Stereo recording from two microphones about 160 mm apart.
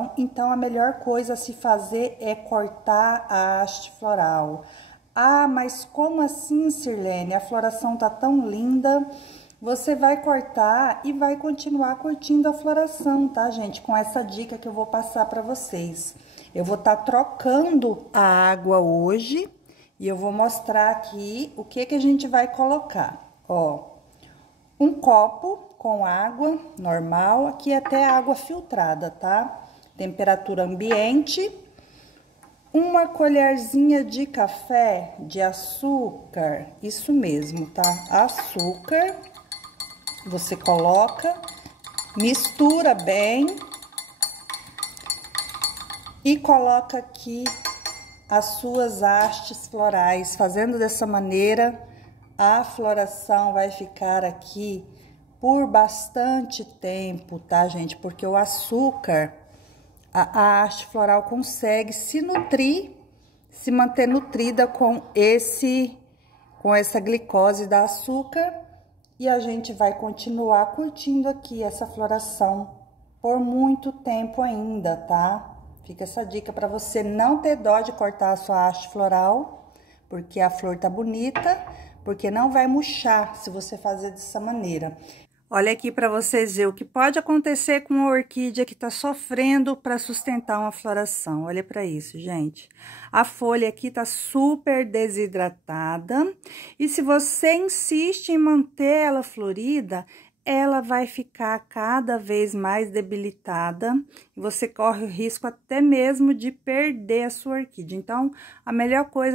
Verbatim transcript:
Então, a melhor coisa a se fazer é cortar a haste floral. Ah, mas como assim, Sirlene? A floração tá tão linda. Você vai cortar e vai continuar curtindo a floração, tá, gente? Com essa dica que eu vou passar para vocês. Eu vou estar tá trocando a água hoje e eu vou mostrar aqui o que que a gente vai colocar. Ó, um copo com água normal, aqui é até água filtrada, tá? Temperatura ambiente. Uma colherzinha de café de açúcar, isso mesmo, tá? Açúcar. Você coloca, mistura bem e coloca aqui as suas hastes florais. Fazendo dessa maneira, a floração vai ficar aqui por bastante tempo, tá, gente? Porque o açúcar, a, a haste floral consegue se nutrir, se manter nutrida com esse, com essa glicose da açúcar. E a gente vai continuar curtindo aqui essa floração por muito tempo ainda, tá? Fica essa dica para você não ter dó de cortar a sua haste floral, porque a flor tá bonita, porque não vai murchar se você fazer dessa maneira. Olha aqui para vocês verem o que pode acontecer com uma orquídea que tá sofrendo para sustentar uma floração. Olha para isso, gente. A folha aqui tá super desidratada e se você insiste em manter ela florida, ela vai ficar cada vez mais debilitada e você corre o risco até mesmo de perder a sua orquídea. Então, a melhor coisa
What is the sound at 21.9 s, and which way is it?
A woman's voice, 35° left (ahead or behind).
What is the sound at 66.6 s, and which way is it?
Chopping, 75° left (ahead or behind).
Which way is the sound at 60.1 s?
90° left.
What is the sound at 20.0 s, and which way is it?
A woman's voice, 50° left (ahead or behind).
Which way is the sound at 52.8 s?
40° left (ahead or behind).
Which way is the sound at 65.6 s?
90° left.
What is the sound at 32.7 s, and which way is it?
A woman's voice, 50° left (ahead or behind).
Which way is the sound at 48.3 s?
35° left (ahead or behind).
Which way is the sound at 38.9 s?
45° left (ahead or behind).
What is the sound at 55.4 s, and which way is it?
A woman's voice, 40° left (ahead or behind).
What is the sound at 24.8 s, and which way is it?
A woman's voice, 30° left (ahead or behind).